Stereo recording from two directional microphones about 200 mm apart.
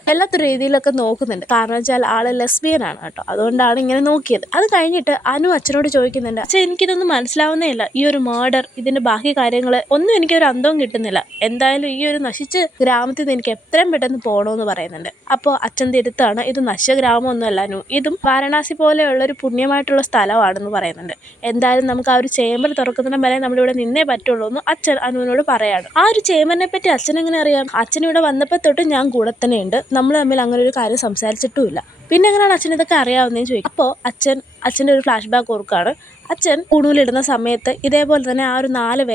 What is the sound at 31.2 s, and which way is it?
Speech, 45° left (ahead or behind).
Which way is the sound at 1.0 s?
15° left (ahead or behind).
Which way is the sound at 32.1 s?
15° left (ahead or behind).